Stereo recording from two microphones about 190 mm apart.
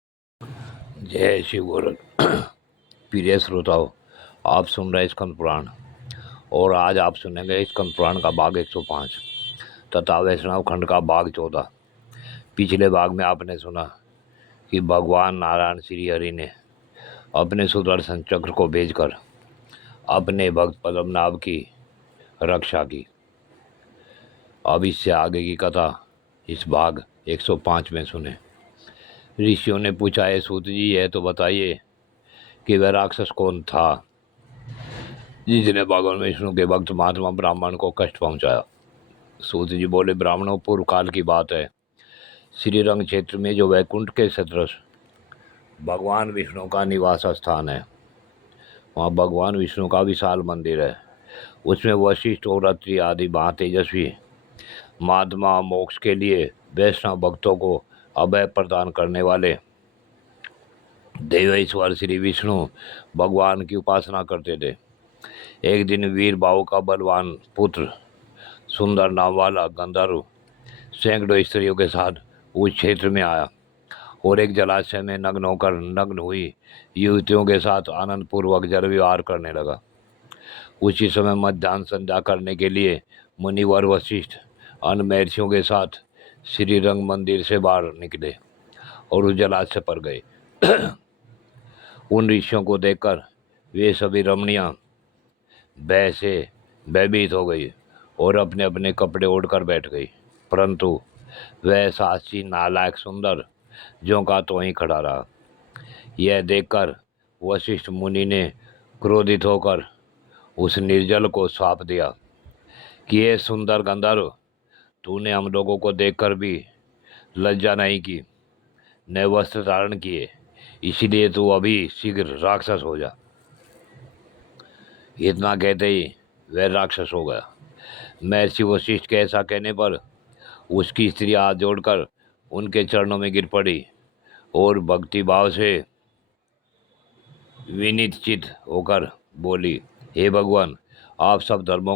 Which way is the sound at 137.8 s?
45° left (ahead or behind).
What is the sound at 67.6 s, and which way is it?
Speech, 45° left (ahead or behind).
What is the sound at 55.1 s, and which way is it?
Speech, 40° left (ahead or behind).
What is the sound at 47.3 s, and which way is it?
Speech, 40° left (ahead or behind).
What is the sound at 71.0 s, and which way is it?
Speech, 45° left (ahead or behind).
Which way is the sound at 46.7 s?
35° left (ahead or behind).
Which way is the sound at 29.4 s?
40° left (ahead or behind).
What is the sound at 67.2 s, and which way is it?
Speech, 30° left (ahead or behind).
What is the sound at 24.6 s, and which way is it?
Speech, 40° left (ahead or behind).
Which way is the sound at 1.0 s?
35° left (ahead or behind).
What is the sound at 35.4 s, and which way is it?
Speech, 40° left (ahead or behind).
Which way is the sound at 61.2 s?
45° left (ahead or behind).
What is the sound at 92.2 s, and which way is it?
Speech, 45° left (ahead or behind).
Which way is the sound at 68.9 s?
45° left (ahead or behind).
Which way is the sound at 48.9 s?
40° left (ahead or behind).